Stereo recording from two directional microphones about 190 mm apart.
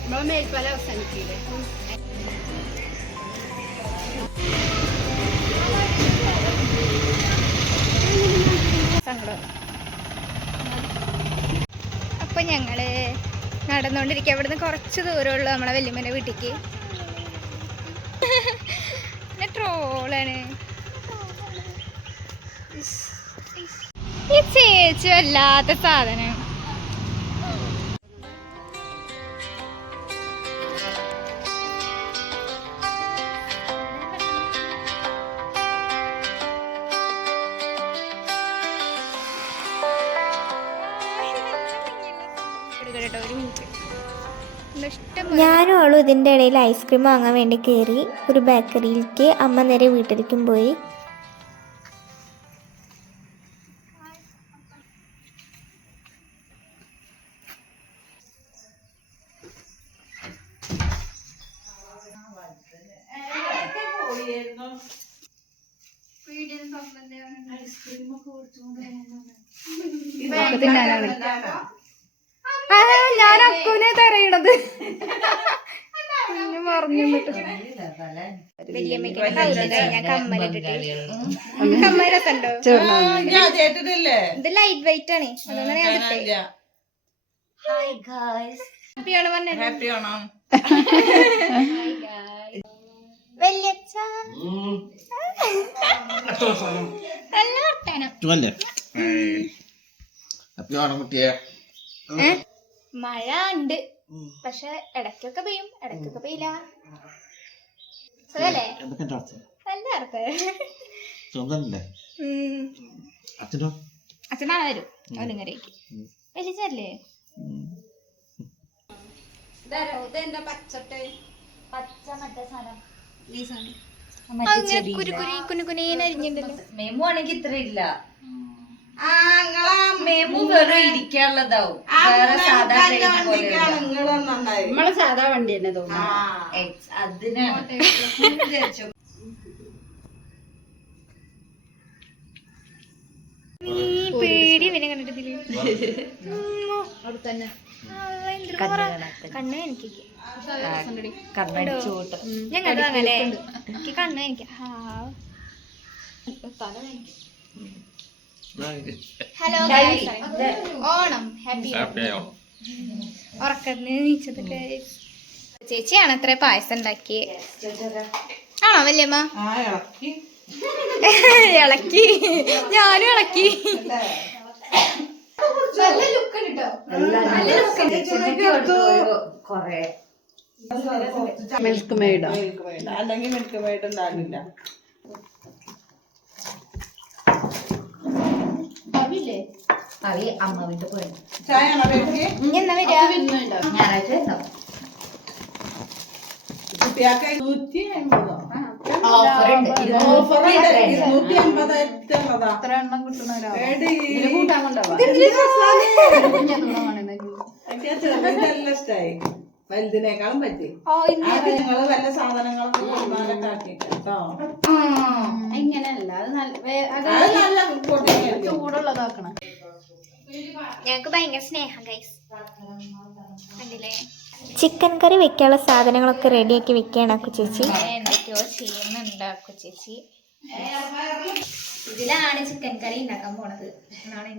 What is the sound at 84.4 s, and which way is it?
A woman's voice, 15° right (ahead or behind).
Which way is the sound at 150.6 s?
20° right (ahead or behind).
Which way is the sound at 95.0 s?
15° left (ahead or behind).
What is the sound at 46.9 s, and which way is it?
Speech, 50° right (ahead or behind).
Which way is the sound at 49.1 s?
50° right (ahead or behind).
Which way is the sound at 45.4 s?
55° right (ahead or behind).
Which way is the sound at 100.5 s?
15° left (ahead or behind).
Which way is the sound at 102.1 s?
55° left (ahead or behind).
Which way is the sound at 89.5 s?
10° left (ahead or behind).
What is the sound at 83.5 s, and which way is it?
A woman's voice, 65° left (ahead or behind).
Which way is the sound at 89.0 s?
40° right (ahead or behind).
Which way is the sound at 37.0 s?
10° right (ahead or behind).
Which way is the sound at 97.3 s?
55° left (ahead or behind).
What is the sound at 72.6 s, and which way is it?
A child's voice, 10° left (ahead or behind).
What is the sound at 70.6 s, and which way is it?
A child's voice, 10° left (ahead or behind).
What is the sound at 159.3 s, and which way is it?
A woman's voice, 15° right (ahead or behind).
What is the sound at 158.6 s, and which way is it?
A woman's voice, 10° left (ahead or behind).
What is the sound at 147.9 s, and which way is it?
A woman's voice, 10° left (ahead or behind).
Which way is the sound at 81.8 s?
10° right (ahead or behind).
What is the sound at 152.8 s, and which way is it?
A woman's voice, 10° left (ahead or behind).